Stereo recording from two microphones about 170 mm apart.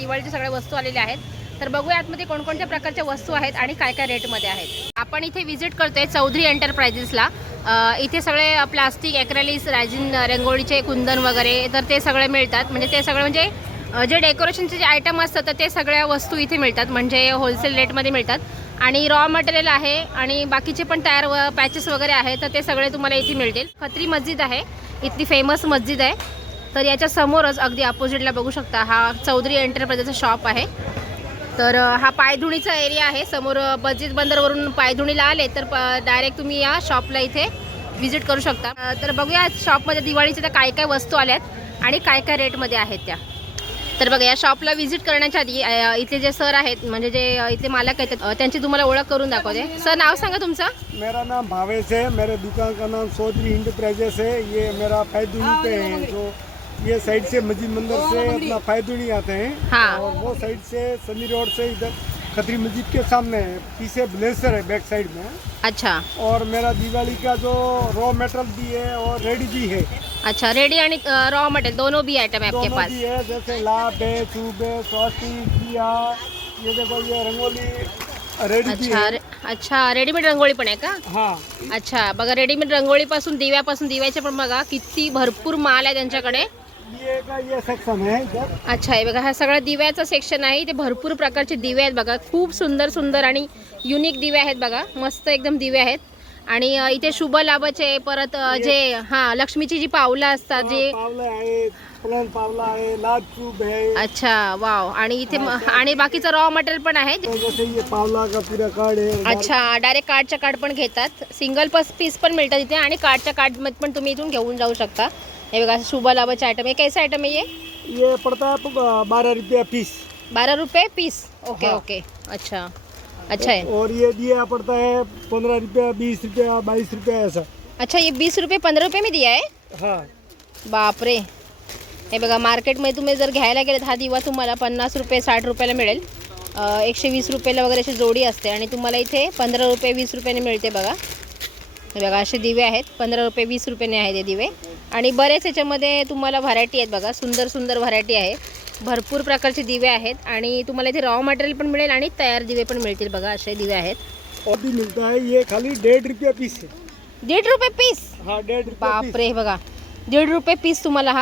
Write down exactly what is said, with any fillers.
दिवाळीच्या सगळ्या वस्तू आलेल्या आहेत. तर बघूया आतमध्ये कोणकोणत्या प्रकारच्या वस्तू आहेत आणि काय काय रेटमध्ये आहेत. आपण इथे व्हिजिट करतोय चौधरी एंटरप्राइजेसला. इथे सगळे प्लास्टिक, ॲक्रेलिक, राजिन, रंगोळीचे कुंदन वगैरे तर ते सगळे मिळतात. म्हणजे ते सगळे म्हणजे जे डेकोरेशनचे जे आयटम असतात तर ते सगळ्या वस्तू इथे मिळतात. म्हणजे होलसेल रेटमध्ये मिळतात. आणि रॉ मटेरियल आहे आणि बाकीचे पण तयार व पॅचेस वगैरे आहे तर ते सगळे तुम्हाला इथे मिळतील. खत्री मस्जिद आहे, इथली फेमस मस्जिद आहे. तर याच्या समोरच अगदी अपोजिटला बघू शकता हा चौधरी एंटरप्राइजेसचा शॉप आहे. तर हा पायधुणीचा एरिया आहे. समोर बजीत बंदरवरून पायधुणीला आले तर डायरेक्ट तुम्ही या शॉपला इथे व्हिजिट करू शकता. तर बघूया शॉपमध्ये दिवाळीच्या त्या काय काय वस्तू आल्यात आणि काय काय रेटमध्ये आहेत त्या. तर बघा या शॉपला व्हिजिट करण्याच्या आधी इथले जे सर आहेत म्हणजे जे इथले मालक आहेत त्यांची तुम्हाला ओळख करून दाखवते. सर नाव सांगा तुमचं. मेरा नाम भावेश है. मेरे दुकान का नाम चौधरी एंटरप्राइजेस है. ये मेरा पायधुनी पे है. जो ये साइड से मस्जिद मंदिर से अपना पायधुनी आते हैं. हाँ. और वो साइड से सनी रोड से इधर खत्री मस्जिद के सामने है. पीछे ब्लेजर है बैक साइड में. अच्छा. और मेरा दिवाली का जो रॉ मेटेरियल भी है और रेडी भी है. अच्छा, रेडी आणि रॉ मटेरियल दोनों भी आइटम है आपके पास. भी है जैसे लाभ है, चूब है, स्वास्तिक, दिया, ये देखो ये रंगोली रेडी भी है. अच्छा, रेडीमेड रंगोळी पण आहे का? हां. अच्छा, बघा रेडीमेड रंगोळीपासून दिव्यापासून दिव्याचे पण बघा किती भरपूर माल आहे त्यांच्याकडे. ये का ये सेक्शन है इधर. अच्छा, हे बघा हा सगळा दिव्याचा सेक्शन आहे. इथे भरपूर प्रकारचे दिवे आहेत बघा. खूप सुंदर सुंदर आणि युनिक दिवे आहेत बघा. मस्त एकदम दिवे आहेत. आणि इथे शुभ लाभाचे परत जे हां लक्ष्मीची जी पावलं असतात जे पावलं आहे, प्लेन पावलं आहे, लाल चूब आहे. अच्छा, वाव. आणि इथे आणि बाकीचं रॉ मटेरियल पण आहे. जसे ये पावला का पूरा कार्ड आहे. अच्छा, डायरेक्ट कार्डच्या कार्ड पण घेतात. सिंगल पीस पण मिळतात इथे आणि कार्डच्या कार्डमध्ये पण तुम्ही इथून घेऊन जाऊ शकता. हे बघा शुभ लाभाचे आइटम है. कैसा आइटम है ये? ये पड़ता है बारह रुपया पीस. बारह रुपये पीस. ओके. हाँ. ओके. अच्छा अच्छा है. और ये दिया पड़ता है पंद्रह रुपया, बीस रुपया, बाईस रुपया ऐसा. अच्छा, ये बीस रुपये पंद्रह रुपये में दिया है. हाँ. बापरे. हे बघा मार्केटमध्ये तुम्ही जर घ्यायला गेलात हा दिवा तुम्हाला पन्नास रुपये साठ रुपयाला मिळेल. एकशे वीस रुपयाला वगैरे अशी जोडी असते आणि तुम्हाला इथे पंधरा रुपये वीस रुपयाने मिळते बघा. हे बघा असे दिवे आहेत. पंधरा रुपये वीस रुपयाने आहेत हे दिवे. आणि बरेच याच्यामध्ये तुम्हाला व्हरायटी आहेत बघा. सुंदर सुंदर व्हरायटी आहे. भरपूर प्रकारचे दिवे आहेत आणि तुम्हाला इथे रॉ मटेरियल पण मिळेल आणि तयार दिवे पण मिळतील बघा. असे दिवे आहेत. और भी मिलता है. ये खाली डेढ़ रुपया पीस है. डेढ़ रुपये पीस. हाँ, डेढ़ रुपये. बापरे. बघा दीड रुपये पीस तुम्हाला हा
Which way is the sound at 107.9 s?
10° right (ahead or behind).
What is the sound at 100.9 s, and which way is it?
Speech, 50° right (ahead or behind).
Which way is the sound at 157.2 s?
5° right (ahead or behind).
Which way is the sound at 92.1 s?
5° right (ahead or behind).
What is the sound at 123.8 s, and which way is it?
Speech, 20° right (ahead or behind).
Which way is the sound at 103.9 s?
Centre (ahead or behind).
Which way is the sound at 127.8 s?
5° right (ahead or behind).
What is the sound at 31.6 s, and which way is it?
A woman's voice, 15° left (ahead or behind).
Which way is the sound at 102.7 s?
35° right (ahead or behind).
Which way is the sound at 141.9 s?
10° right (ahead or behind).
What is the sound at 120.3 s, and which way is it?
Speech, 5° right (ahead or behind).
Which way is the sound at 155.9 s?
45° right (ahead or behind).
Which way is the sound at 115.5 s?
5° right (ahead or behind).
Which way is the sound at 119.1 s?
35° right (ahead or behind).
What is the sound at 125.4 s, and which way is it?
Speech, 40° right (ahead or behind).